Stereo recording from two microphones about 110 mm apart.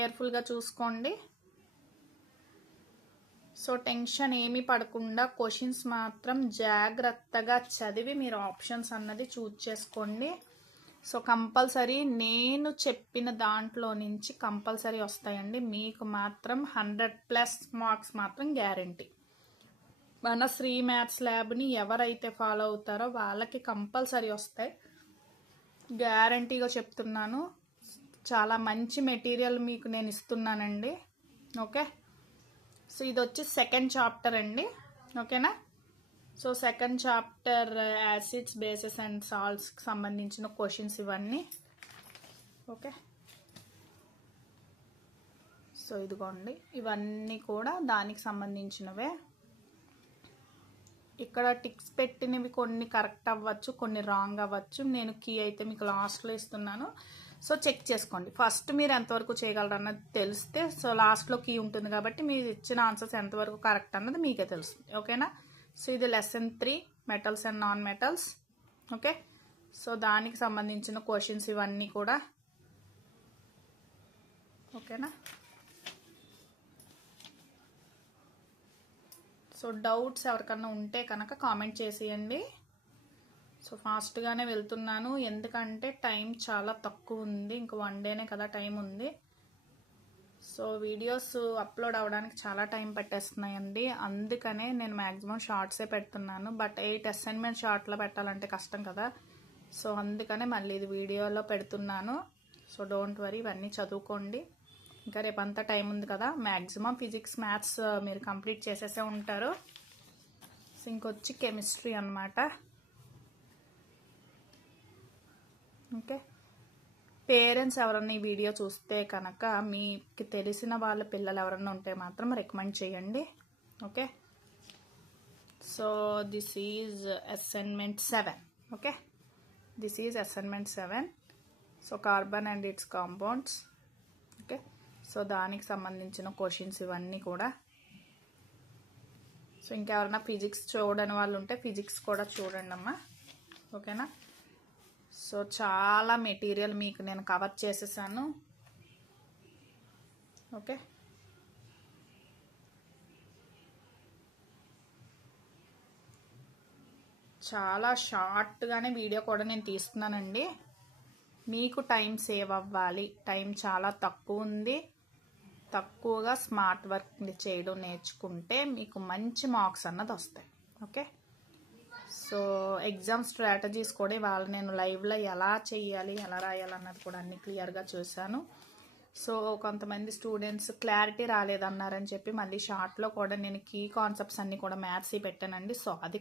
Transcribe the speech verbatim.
కేర్ఫుల్గా చూసుకోండి. So tension ఏమీ పడకుండా క్వశ్చన్స్ మాత్రం జాగ్రత్తగా చదివి మీరు ఆప్షన్స్ అన్నది చూజ్ చేసుకోండి. సో కంపల్సరీ నేను చెప్పిన దాంట్లో నుంచి కంపల్సరీ వస్తాయండి. మీకు మాత్రం హండ్రెడ్ ప్లస్ మార్క్స్ మాత్రం గ్యారంటీ. మన శ్రీ మ్యాథ్స్ ల్యాబ్ని ఎవరైతే ఫాలో అవుతారో వాళ్ళకి కంపల్సరీ వస్తాయి, గ్యారంటీగా చెప్తున్నాను. చాలా మంచి మెటీరియల్ మీకు నేను ఇస్తున్నానండి. ఓకే, సో ఇది వచ్చి సెకండ్ చాప్టర్ అండి. ఓకేనా, so second chapter acids, bases and సాల్ట్స్కి సంబంధించిన క్వశ్చన్స్ ఇవన్నీ. ఓకే, సో ఇదిగోండి ఇవన్నీ కూడా దానికి సంబంధించినవే. ఇక్కడ టిక్స్ పెట్టినవి కొన్ని కరెక్ట్ అవ్వచ్చు, కొన్ని రాంగ్ అవ్వచ్చు. నేను కీ అయితే మీకు లాస్ట్లో ఇస్తున్నాను, సో చెక్ చేసుకోండి. ఫస్ట్ మీరు ఎంతవరకు చేయగలరు అన్నది తెలిస్తే, సో లాస్ట్లో కీ ఉంటుంది కాబట్టి మీరు ఇచ్చిన ఆన్సర్స్ ఎంతవరకు కరెక్ట్ అన్నది మీకే తెలుస్తుంది. ఓకేనా, సో ఇది lesson three, metals and non metals. Okay, so దానికి సంబంధించిన క్వశ్చన్స్ ఇవన్నీ కూడా. ఓకేనా, సో డౌట్స్ ఎవరికన్నా ఉంటే కనుక కామెంట్ చేసేయండి. సో ఫాస్ట్గానే వెళ్తున్నాను ఎందుకంటే టైం చాలా తక్కువ ఉంది, ఇంక వన్ డేనే కదా టైం ఉంది. సో వీడియోస్ అప్లోడ్ అవ్వడానికి చాలా టైం పెట్టేస్తున్నాయండి, అందుకనే నేను మ్యాక్సిమం షార్ట్సే పెడుతున్నాను. బట్ ఎయిట్ అసైన్మెంట్ షార్ట్లో పెట్టాలంటే కష్టం కదా, సో అందుకనే మళ్ళీ ఇది వీడియోలో పెడుతున్నాను. సో డోంట్ వరీ, ఇవన్నీ చదువుకోండి. ఇంకా రేపంతా టైం ఉంది కదా, మ్యాక్సిమం ఫిజిక్స్ మ్యాథ్స్ మీరు కంప్లీట్ చేసేసే ఉంటారు. సో ఇంకొచ్చి కెమిస్ట్రీ అన్నమాట. ఓకే, పేరెంట్స్ ఎవరన్నా ఈ వీడియో చూస్తే కనుక మీకు తెలిసిన వాళ్ళ పిల్లలు ఎవరన్నా ఉంటే మాత్రం రికమెండ్ చేయండి. Okay, so this is assignment seven. Okay, this is assignment seven. So carbon and it's compounds. Okay, so దానికి సంబంధించిన క్వశ్చన్స్ ఇవన్నీ కూడా. సో ఇంకెవరైనా ఫిజిక్స్ చూడని వాళ్ళు ఉంటే ఫిజిక్స్ కూడా చూడండి అమ్మా. ఓకేనా, సో చాలా మెటీరియల్ మీకు నేను కవర్ చేసేసాను. ఓకే, చాలా షార్ట్గానే వీడియో కూడా నేను తీస్తున్నానండి. మీకు టైం సేవ్ అవ్వాలి, టైం చాలా తక్కువ ఉంది. తక్కువగా స్మార్ట్ వర్క్ చేయడం నేర్చుకుంటే మీకు మంచి మార్క్స్ అన్నది వస్తాయి. ఓకే, సో ఎగ్జామ్ స్ట్రాటజీస్ కూడా ఇవాళ నేను లైవ్లో ఎలా చేయాలి, ఎలా రాయాలి అన్నది కూడా అన్ని క్లియర్గా చూశాను. సో కొంతమంది స్టూడెంట్స్ క్లారిటీ రాలేదన్నారని చెప్పి మళ్ళీ షార్ట్లో కూడా నేను కీ కాన్సెప్ట్స్ అన్నీ కూడా మ్యాథ్స్ పెట్టానండి. సో అది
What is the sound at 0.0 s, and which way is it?
A woman's voice, 35° left (ahead or behind).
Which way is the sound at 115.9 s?
25° left (ahead or behind).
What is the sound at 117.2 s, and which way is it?
Speech, 25° left (ahead or behind).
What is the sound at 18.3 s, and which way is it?
Speech, 40° left (ahead or behind).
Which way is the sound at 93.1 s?
30° left (ahead or behind).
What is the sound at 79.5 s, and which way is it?
Speech, 35° left (ahead or behind).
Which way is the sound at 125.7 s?
35° left (ahead or behind).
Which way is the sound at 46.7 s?
35° left (ahead or behind).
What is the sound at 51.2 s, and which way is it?
A woman's voice, 35° left (ahead or behind).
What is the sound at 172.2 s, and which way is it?
A woman's voice, 30° left (ahead or behind).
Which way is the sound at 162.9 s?
30° left (ahead or behind).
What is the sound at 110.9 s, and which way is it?
Speech, 25° left (ahead or behind).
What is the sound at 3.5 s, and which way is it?
A woman's voice, 30° left (ahead or behind).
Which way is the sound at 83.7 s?
35° left (ahead or behind).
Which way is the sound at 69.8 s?
30° left (ahead or behind).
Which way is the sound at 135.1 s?
30° left (ahead or behind).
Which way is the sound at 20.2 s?
40° left (ahead or behind).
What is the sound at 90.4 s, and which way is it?
Speech, 40° left (ahead or behind).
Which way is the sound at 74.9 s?
25° left (ahead or behind).